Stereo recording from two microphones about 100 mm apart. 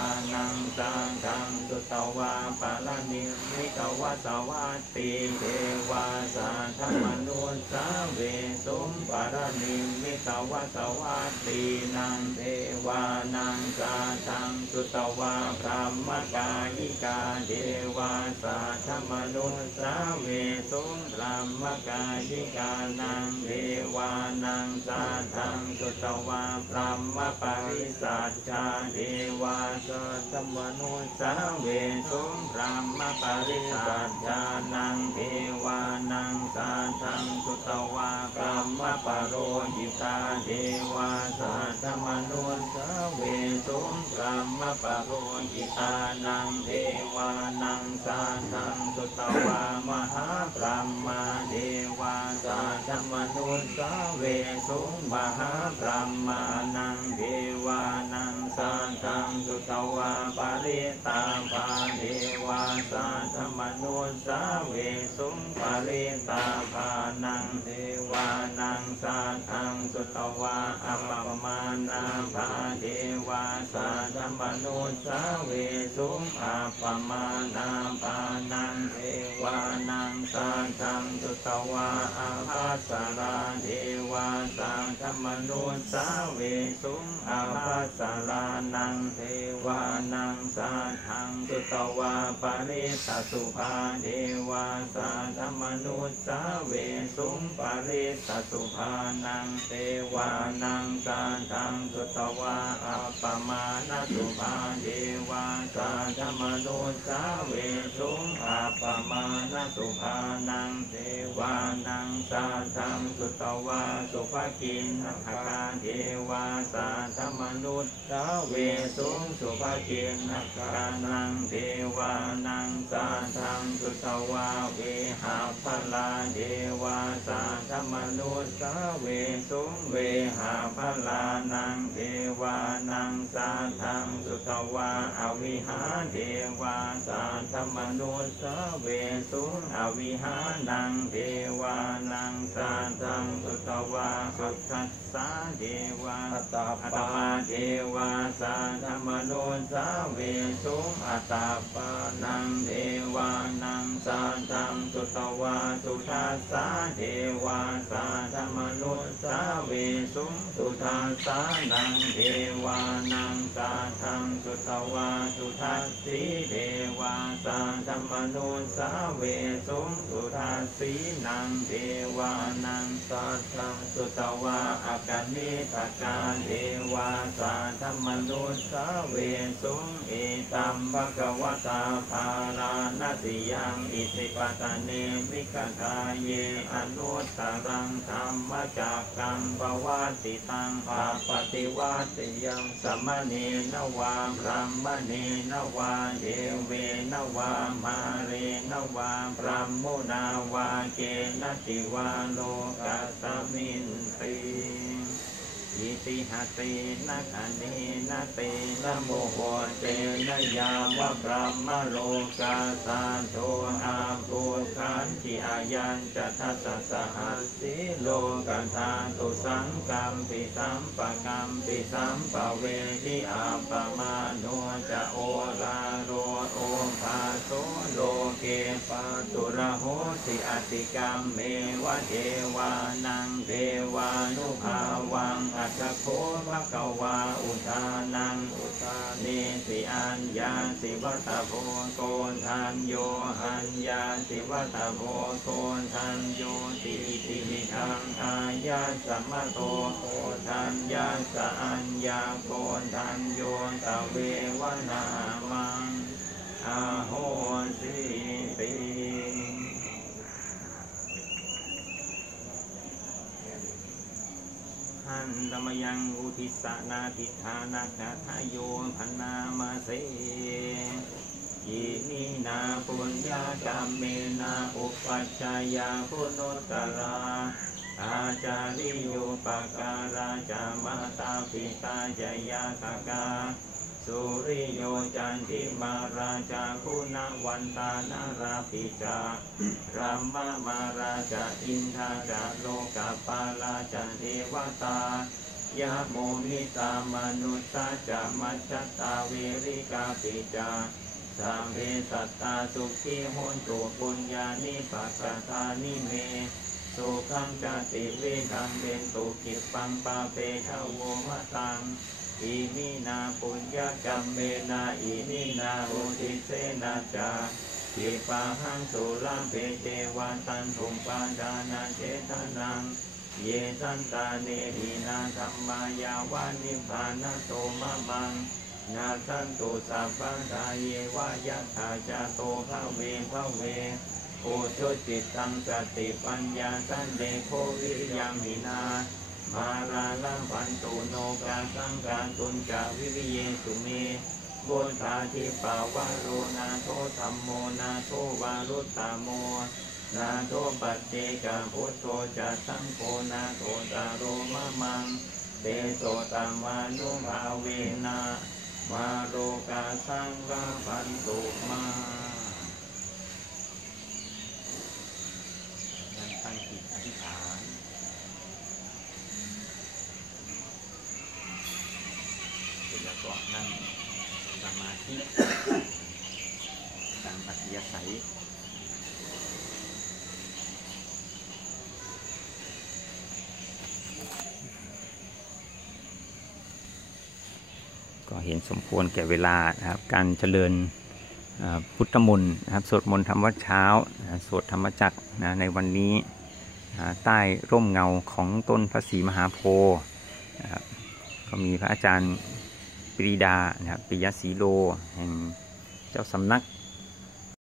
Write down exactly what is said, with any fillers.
นังสาธังสุตวาปะละนิมิตวะสวัตติเทวาสาธมนุสาเวสุมปะละนิมิตวะสวัตตินังเทวานังสาธังสุตวาพรหมกายิกาเทวาสาธมนุสาเวสุมพรหมกายิกานังเทวานังสาธังสุตวาพรหมปริสัชชาเทวาสาธมนุสาเวสุมพรหมปริสัชชานังเทวานังสาธังสุตวาพรหมปโรหิตาเทวาสาธมนุสาเวสุมพรหมปโรหิตานังเทวานังสาธังสุตวามหาพรหมเทวาสาธมนุสาเวสุมมหาพรหมานังเทวานังสาธังสุตวาปริตาภาเทวาสาธมนุสาเวสุมปริตาภานังเทวานังสาธังสุตวาอัปปมานาภาเทวาสาธมนุสาเวสุมอัปปมานาภานังเทวานังสาธังสุตวาอาภัสราเทวาสาธมนุสาเวสุมอาภัสรานังเทวานังสาธังสุตวาปริตสุภาเทวาสาธมนุสาเวสุมปริตสุภานังเทวานังสาธังสุตวาอัปปมาณสุภาเทวาสาธมนุสาเวสุมอัปปมาณสุภานังเทวานังสาธังสุตวาสุภกินนคาเทวาสาธมนุสาเวสุมสุภกินนคานังเทวานังสาธังสุตวาเวหาภลาเทวาสาธมนุสาเวสุมเวหาภลานังเทวานังสาธังสุตวาอวิหาเทวาสาธมนุสาเวสุมอวิหานังเทวานังสาธังสุตวาสุทัสสะเทวาอัตตปาเทวาสาธมนุสาเวสุมอัตตปานังเทวานังสาธังสุตวาสุทัสสะเทวาสาธมนุสาเวสุมสุทัสสะนังเทวานังสาธังสุตวาสุทัสสีเทวาสาธมนุสาเวสุมสุทัสสีนังเทวานังสาธังสุตวาอากนิตกาเทวาสาธมนุสาเวสุมเอตัมภควตาภาราณติยังอิสิปตเนมิกขายเยอนุตตรังธรรมจักกังปวัตติตังภาปฏิวัติยังสมเนนวาพรหมเนนวาเทเวนวามาเรนวาพรหมุนาวาเกณติวาโลกัสสมินติ อิติหะเตนะคะเนนะเตนะโมโหเตนะยามะพรหมโลกาสานโทอาภูคันติอายัญจะทัสสะหัสสิโลกันทานตุสังกัมปิสัมปะกัมปิสัมปะเวทิอาปะมาโนจะโอลาโรโอภาโสโลเกปะตุระโหติอติกัมเมวะเทวานังเทวานุภาวังอัตโคภะคะวาอุทานังอุทาเนสิอัญญาสิวัตโพโกนทันโยหัญญาสิวัตโพโกนทันโยติติมิทังอายาสัมมโตโกนทัญญาสะอัญญาโกนทันโยตะเววนามังอาโหสิติหันธรรมยังอุทิสนาทิฏฐานาคาทายโยพันนามาเสยินีนาปุญญากรรมเมนาอุปัชฌายาพุทโธตราอาจาริโยปการาจามาตาปิตาจยาตกาสุริโยจันทิมาราชาคุณวันตานาราปิจารัมมามาราชาอินทาจาโลกาปาราจันเทวตายะโมมิตามนุสสะจามัจจตาเวริกาปิจาสัมเพสัตตาสุขีโหนตุปุญญานิปัสสตานิเมสุขังจติเวกังเบนตุกิปังปาเปทะโวมะตังอิมินาปุญญกรรมเมนาอิมินาอุทิเสนาจาทิปะหังสุรัมเพเจวันตันทุมปาดานาเจตนังเยสันตาเนหินาธรรมายาวานิพพานโตมะมังนาสันตุสัพพังทาเยวายัตถาจาโตภะเวภะเวโอชุจิตตังสติปัญญาสันเดโควิริยังหินามาราลัมปันตุโนกาสังการตุนจาวิริเยสุเมโบธาทิปาวาโรนาโทธัมโมนาโทวารุตตาโมนาโทปัจเจกาพุทโธจัตตังโกนาโทตาโรมะมังเตโสตัมมานุภาเวนะมาโรกาสังฆปันตุมาตั้งจิตอธิษฐานเสร็จแล้วก็นั่งสมาธิตามอัธยาศัยก็เห็นสมควรแก่เวลานะครับการเจริญพุทธมนต์นะครับสวดมนต์ธรรมวัดเช้าสวดธรรมจักรนะในวันนี้ใต้ร่มเงาของต้นพระศรีมหาโพธิ์นะครับก็มีพระอาจารย์ปรีดานะครับปิยศรีโลแห่งเจ้าสำนัก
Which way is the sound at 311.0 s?
Centre (ahead or behind).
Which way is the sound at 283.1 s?
20° left (ahead or behind).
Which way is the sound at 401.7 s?
25° left (ahead or behind).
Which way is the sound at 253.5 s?
5° left (ahead or behind).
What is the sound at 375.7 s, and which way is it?
Cough, 10° left (ahead or behind).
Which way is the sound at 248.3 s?
5° left (ahead or behind).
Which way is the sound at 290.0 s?
5° left (ahead or behind).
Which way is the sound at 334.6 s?
Centre (ahead or behind).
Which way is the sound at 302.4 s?
10° left (ahead or behind).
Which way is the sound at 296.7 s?
10° left (ahead or behind).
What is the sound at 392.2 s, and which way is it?
Speech, 60° left (ahead or behind).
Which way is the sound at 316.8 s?
10° left (ahead or behind).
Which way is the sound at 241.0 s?
5° left (ahead or behind).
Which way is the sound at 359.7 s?
5° left (ahead or behind).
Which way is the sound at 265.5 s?
10° left (ahead or behind).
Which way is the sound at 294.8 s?
10° left (ahead or behind).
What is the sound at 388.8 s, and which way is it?
Speech, 40° left (ahead or behind).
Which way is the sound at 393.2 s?
25° left (ahead or behind).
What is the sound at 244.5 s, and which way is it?
Cricket, 5° right (ahead or behind).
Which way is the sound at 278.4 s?
10° left (ahead or behind).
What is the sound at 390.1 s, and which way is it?
Speech, 50° left (ahead or behind).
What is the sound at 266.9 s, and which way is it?
Cricket, 15° left (ahead or behind).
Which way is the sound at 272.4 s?
15° left (ahead or behind).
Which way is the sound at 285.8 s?
10° left (ahead or behind).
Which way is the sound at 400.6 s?
10° left (ahead or behind).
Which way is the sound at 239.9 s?
10° left (ahead or behind).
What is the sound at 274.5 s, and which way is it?
Cricket, 10° left (ahead or behind).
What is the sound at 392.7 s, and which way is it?
Speech, 40° left (ahead or behind).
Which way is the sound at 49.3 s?
10° left (ahead or behind).